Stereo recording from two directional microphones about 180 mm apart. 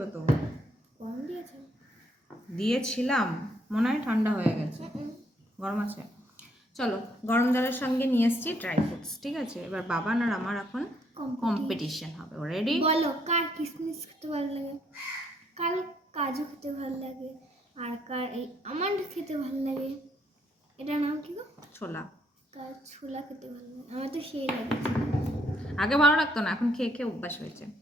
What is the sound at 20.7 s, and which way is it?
A woman's voice, 35° right (ahead or behind).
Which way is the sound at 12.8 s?
35° right (ahead or behind).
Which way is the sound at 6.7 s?
5° left (ahead or behind).